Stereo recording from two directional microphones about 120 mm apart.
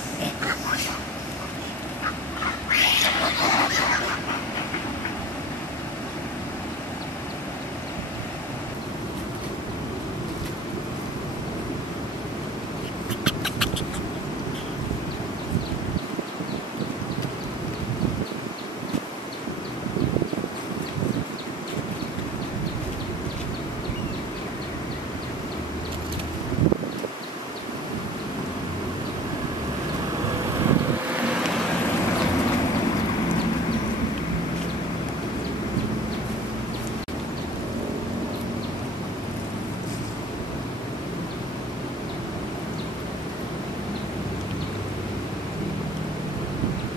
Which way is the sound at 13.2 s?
Centre (ahead or behind).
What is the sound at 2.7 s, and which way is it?
Cat, 30° left (ahead or behind).